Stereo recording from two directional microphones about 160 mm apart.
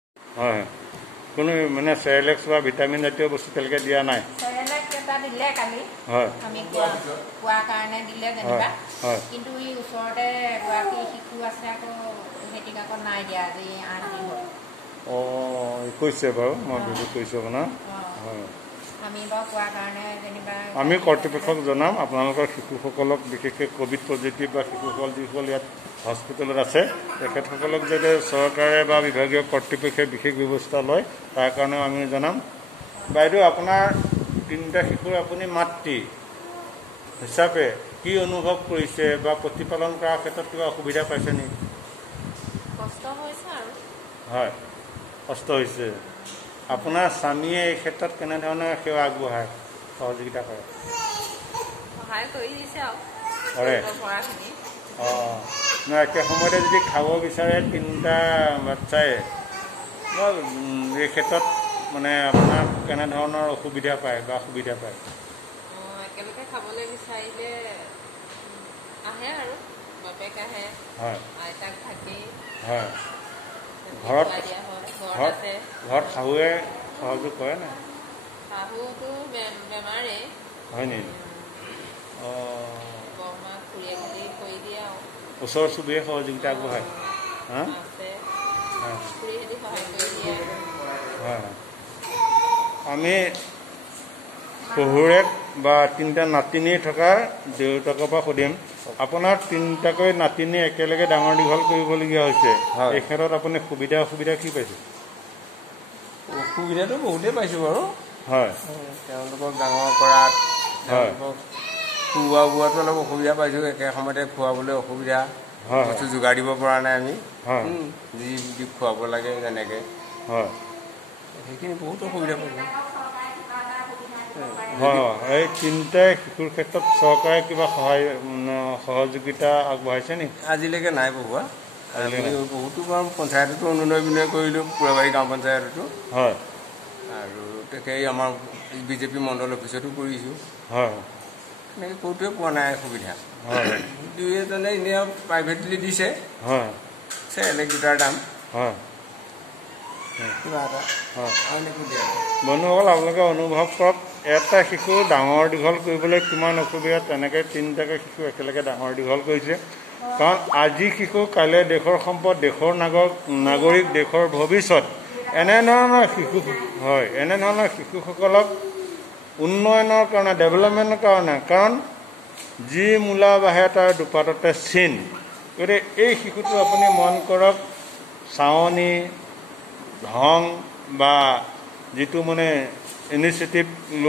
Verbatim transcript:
হয় কোনো মানে চেৰেলেক্স বা ভিটামিন জাতীয় বস্তু তেলকে দিয়া নাই চেৰেলেক্স এটা দিলে কালি হয় আমি কোৱা কাৰণে দিলে যেনিবা কিন্তু ই ওচৰতে গৰাকী শিশু আছে আকৌ হেটিক আকৌ নাই দিয়া আজি আন দিন অ কৈছে বাৰু মই বুজি কৈছো না হয় আমি বা কোৱা কাৰণে যেনিবা আমি কৰ্তৃপক্ষক জনাম আপোনালোকৰ শিশুসকলক বিশেষকৈ কোভিড পজিটিভ বা শিশুসকল যিসকল ইয়াত হস্পিটেলত আছে তেখেতসকলক যাতে চৰকাৰে বা বিভাগীয় কৰ্তৃপক্ষে বিশেষ ব্যৱস্থা লয় তাৰ কাৰণে আমি জনাম বাইদেউ আপোনাৰ তিনিটা শিশুৰ আপুনি মাতৃ হিচাপে কি অনুভৱ কৰিছে বা প্ৰতিপালন কৰাৰ ক্ষেত্ৰত কিবা অসুবিধা পাইছে নি কষ্ট হৈছে আৰু হয় কষ্ট হৈছে আপোনাৰ স্বামীয়ে এই ক্ষেত্ৰত কেনেধৰণৰ সেৱা আগবঢ়ায় সহযোগিতা কৰে সহায় কৰি দিছে আৰু কৰে অঁ না একে সময়তে যদি খাব বিচাৰে তিনিটা বাচ্চাই এই ক্ষেত্ৰত মানে আপোনাৰ কেনেধৰণৰ অসুবিধা পায় বা সুবিধা পায় একেলগে খাবলৈ বিচাৰিলে আহে আৰু বাপেক আহে হয় আইতাক থাকেই হয় ঘৰত ঘৰত শাহুৱে সহযোগ কৰে নাই শাহুটো বেমাৰে হয় নেকি বৰমা খুৰীয়ে খালি কৰি দিয়ে আৰু ওচৰ চুবুৰীয়ে সহযোগিতা আগবঢ়ায় হা হয় আমি শহুৰেক বা তিনিটা নাতিনী থকা দেউতাকৰ পৰা সুধিম আপোনাৰ তিনিটাকৈ নাতিনী একেলগে ডাঙৰ দীঘল কৰিবলগীয়া হৈছে এই ক্ষেত্ৰত আপুনি সুবিধা অসুবিধা কি পাইছে অসুবিধাটো বহুতেই পাইছোঁ বাৰু হয় তেওঁলোকক ডাঙৰ কৰাত তেওঁলোকক খোৱা বোৱাটো অলপ অসুবিধা পাইছোঁ একে সময়তে খুৱাবলৈ অসুবিধা বস্তু যোগাৰ দিব পৰা নাই আমি যি যি খুৱাব লাগে যেনেকৈ হয় সেইখিনি বহুত অসুবিধা পাইছোঁ হয় এই তিনিটাই শিশুৰ ক্ষেত্ৰত চৰকাৰে কিবা সহায় সহযোগিতা আগবঢ়াইছে নি আজিলৈকে নাই বহোৱা বহুতো কাম পঞ্চায়ততো অনুনয় বিনয় কৰিলোঁ পুৰাবাৰী গাঁও পঞ্চায়ততো হয় আৰু তেখেতে আমাৰ বিজেপি মণ্ডল অফিচতো কৰিছোঁ হয় এনেকৈ ক'তোৱে পোৱা নাই সুবিধা হয় দুই এজনে এনেই প্ৰাইভেটলি দিছে হয় চেৰেলেক দুটাৰ দাম হয় বন্ধুসকল আপোনালোকে অনুভৱ কৰক এটা শিশু ডাঙৰ দীঘল কৰিবলৈ কিমান অসুবিধা তেনেকৈ তিনিটাকৈ শিশু একেলগে ডাঙৰ দীঘল কৰিছে কাৰণ আজি শিশু কাইলৈ দেশৰ সম্পদ দেশৰ নাগৰিক নাগৰিক দেশৰ ভৱিষ্যত এনেধৰণৰ শিশু হয় এনেধৰণৰ শিশুসকলক উন্নয়নৰ কাৰণে ডেভেলপমেণ্টৰ কাৰণে কাৰণ যি মূলা বাঢ়ে তাৰ দুপাততে চিন গতিকে এই শিশুটো আপুনি মন কৰক চাৱনি ধং বা যিটো মানে ইনিচিয়েটিভ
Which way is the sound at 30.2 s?
20° left (ahead or behind).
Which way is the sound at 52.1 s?
10° right (ahead or behind).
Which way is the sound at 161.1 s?
5° left (ahead or behind).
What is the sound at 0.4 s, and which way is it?
Speech, 10° right (ahead or behind).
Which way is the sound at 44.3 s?
5° left (ahead or behind).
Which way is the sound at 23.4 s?
Centre (ahead or behind).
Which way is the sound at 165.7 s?
10° left (ahead or behind).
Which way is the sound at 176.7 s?
5° right (ahead or behind).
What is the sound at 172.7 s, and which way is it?
A man's voice, centre (ahead or behind).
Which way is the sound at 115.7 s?
Centre (ahead or behind).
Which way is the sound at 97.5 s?
5° left (ahead or behind).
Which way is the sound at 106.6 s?
5° right (ahead or behind).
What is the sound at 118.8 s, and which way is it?
Speech, 5° right (ahead or behind).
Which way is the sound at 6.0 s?
5° right (ahead or behind).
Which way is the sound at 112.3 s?
5° right (ahead or behind).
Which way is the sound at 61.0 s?
5° left (ahead or behind).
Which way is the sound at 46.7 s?
Centre (ahead or behind).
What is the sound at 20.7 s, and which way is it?
Speech, 5° right (ahead or behind).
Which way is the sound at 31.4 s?
Centre (ahead or behind).